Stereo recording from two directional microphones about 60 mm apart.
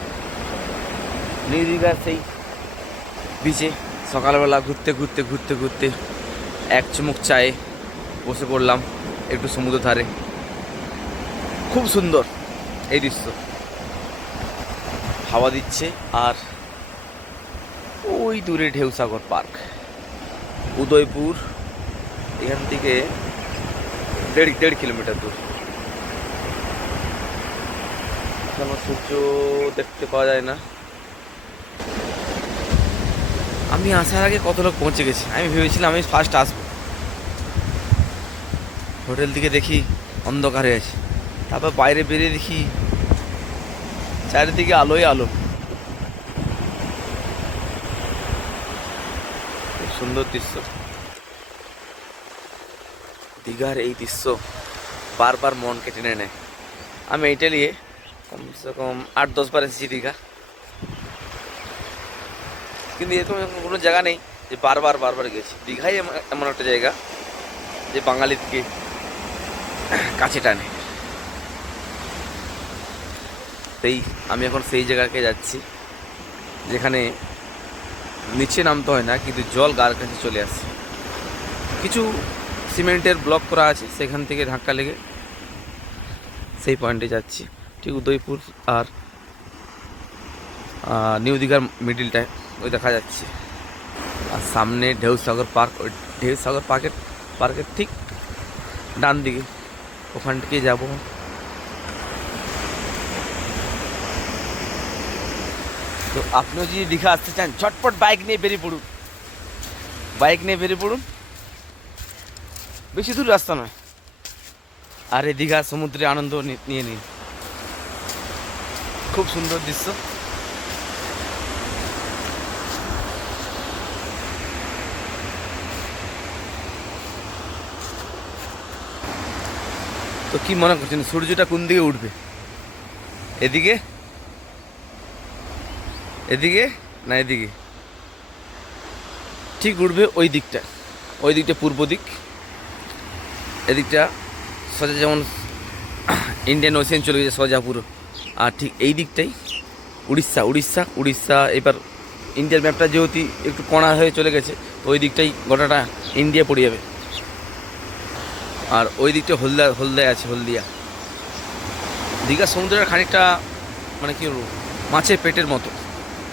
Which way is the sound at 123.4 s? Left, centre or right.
Centre.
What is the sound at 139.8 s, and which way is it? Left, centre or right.
Speech, centre.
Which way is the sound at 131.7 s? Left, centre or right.
Left.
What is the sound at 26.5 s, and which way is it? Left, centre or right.
Waterfall, left.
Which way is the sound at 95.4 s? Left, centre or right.
Left.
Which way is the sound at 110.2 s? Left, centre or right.
Right.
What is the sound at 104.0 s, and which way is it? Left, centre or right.
Waves, centre.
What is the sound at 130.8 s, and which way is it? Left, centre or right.
Speech, centre.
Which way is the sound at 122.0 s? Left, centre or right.
Left.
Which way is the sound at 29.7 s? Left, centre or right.
Centre.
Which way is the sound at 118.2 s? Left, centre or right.
Centre.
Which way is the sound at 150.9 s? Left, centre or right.
Centre.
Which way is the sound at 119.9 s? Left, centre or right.
Centre.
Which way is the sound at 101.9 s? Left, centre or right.
Left.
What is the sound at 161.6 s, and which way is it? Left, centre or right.
Waves, centre.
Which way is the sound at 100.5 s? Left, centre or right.
Left.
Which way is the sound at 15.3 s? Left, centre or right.
Centre.